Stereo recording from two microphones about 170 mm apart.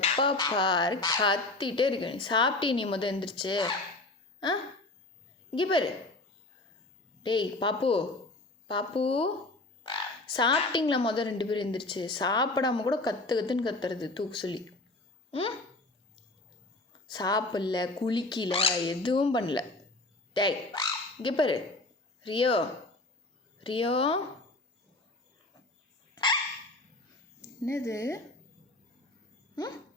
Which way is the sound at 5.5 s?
30° left (ahead or behind).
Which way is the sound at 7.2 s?
30° left (ahead or behind).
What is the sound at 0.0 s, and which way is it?
Speech, 30° left (ahead or behind).